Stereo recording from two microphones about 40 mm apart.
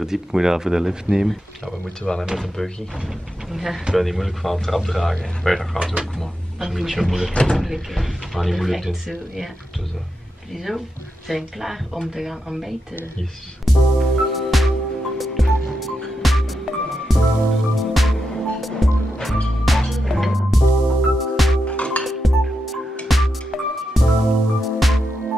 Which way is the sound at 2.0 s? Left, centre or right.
Centre.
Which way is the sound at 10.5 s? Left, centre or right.
Centre.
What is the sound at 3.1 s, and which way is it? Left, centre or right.
Speech, centre.